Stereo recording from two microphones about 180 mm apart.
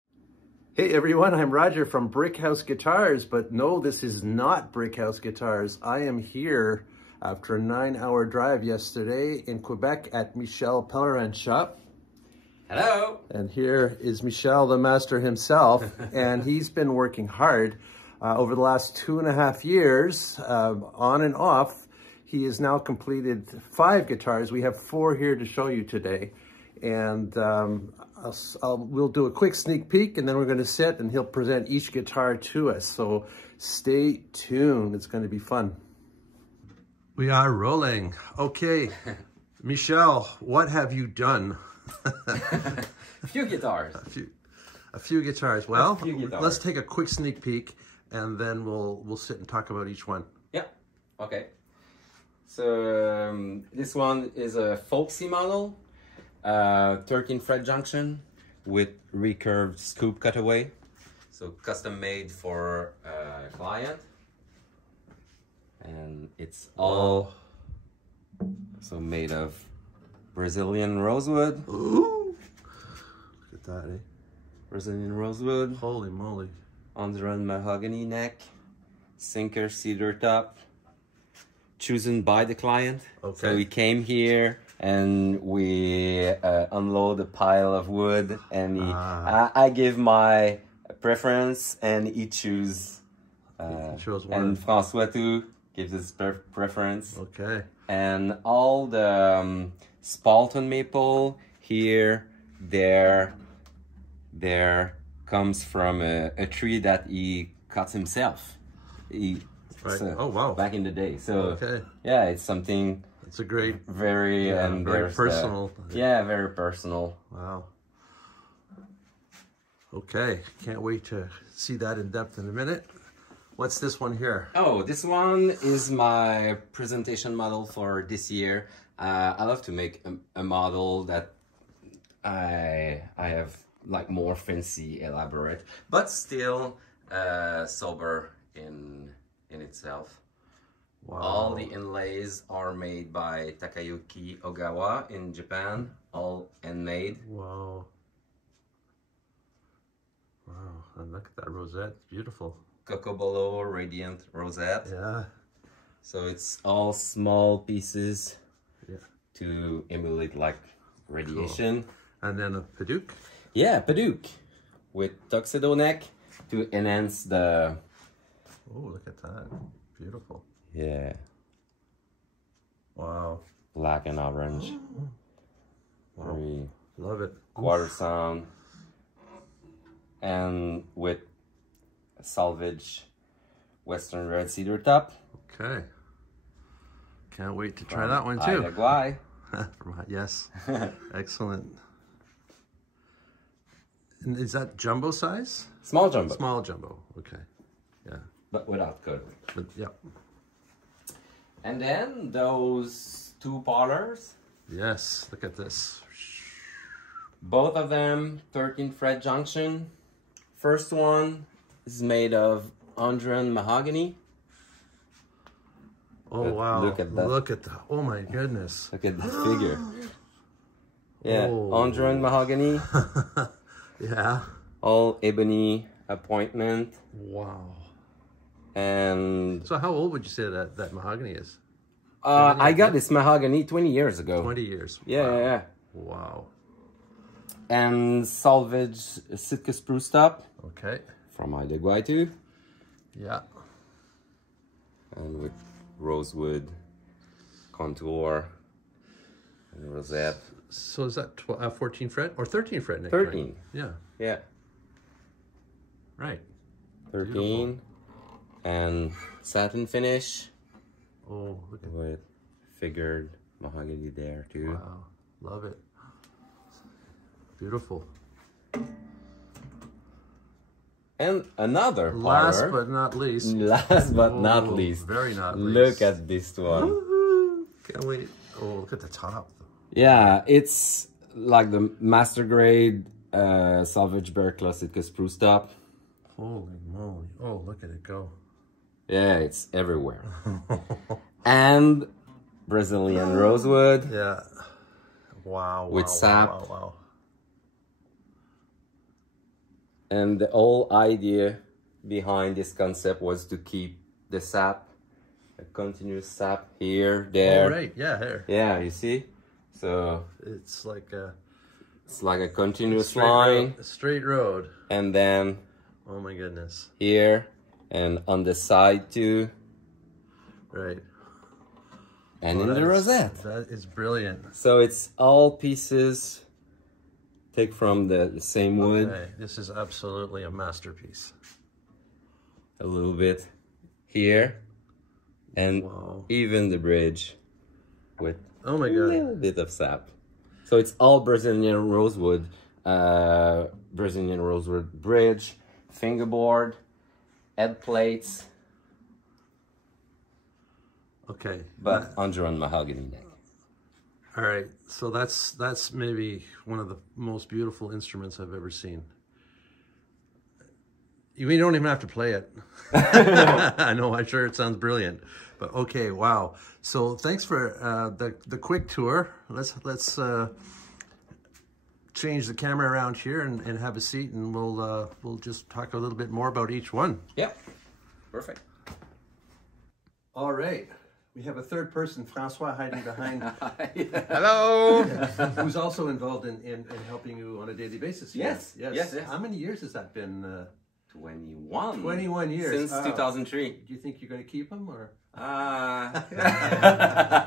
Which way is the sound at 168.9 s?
20° right (ahead or behind).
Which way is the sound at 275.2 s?
15° right (ahead or behind).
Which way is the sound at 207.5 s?
25° left (ahead or behind).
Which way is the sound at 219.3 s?
15° right (ahead or behind).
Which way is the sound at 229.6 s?
10° right (ahead or behind).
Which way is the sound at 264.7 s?
20° right (ahead or behind).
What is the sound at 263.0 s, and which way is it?
Speech, 45° left (ahead or behind).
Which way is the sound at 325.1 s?
40° left (ahead or behind).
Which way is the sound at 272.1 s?
15° right (ahead or behind).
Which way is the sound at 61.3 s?
Centre (ahead or behind).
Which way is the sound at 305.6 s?
20° left (ahead or behind).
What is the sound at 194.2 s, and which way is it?
Speech, 15° right (ahead or behind).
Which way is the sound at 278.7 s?
15° right (ahead or behind).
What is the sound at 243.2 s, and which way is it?
Speech, 5° right (ahead or behind).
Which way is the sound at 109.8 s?
25° right (ahead or behind).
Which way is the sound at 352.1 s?
20° left (ahead or behind).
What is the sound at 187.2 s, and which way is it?
Speech, 10° right (ahead or behind).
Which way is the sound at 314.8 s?
20° left (ahead or behind).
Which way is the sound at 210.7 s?
35° left (ahead or behind).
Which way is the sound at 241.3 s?
30° left (ahead or behind).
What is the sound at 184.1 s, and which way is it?
Speech, 25° left (ahead or behind).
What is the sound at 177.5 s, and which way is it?
Speech, 20° left (ahead or behind).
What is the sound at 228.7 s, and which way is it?
Speech, 20° left (ahead or behind).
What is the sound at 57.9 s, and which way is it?
Speech, 55° left (ahead or behind).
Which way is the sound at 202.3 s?
30° left (ahead or behind).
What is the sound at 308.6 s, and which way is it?
Speech, 25° left (ahead or behind).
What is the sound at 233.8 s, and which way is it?
Speech, 20° left (ahead or behind).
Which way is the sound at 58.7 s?
45° left (ahead or behind).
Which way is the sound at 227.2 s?
5° right (ahead or behind).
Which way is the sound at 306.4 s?
25° left (ahead or behind).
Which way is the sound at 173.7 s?
35° left (ahead or behind).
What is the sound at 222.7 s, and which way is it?
Speech, 15° right (ahead or behind).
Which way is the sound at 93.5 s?
15° right (ahead or behind).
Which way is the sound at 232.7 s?
15° left (ahead or behind).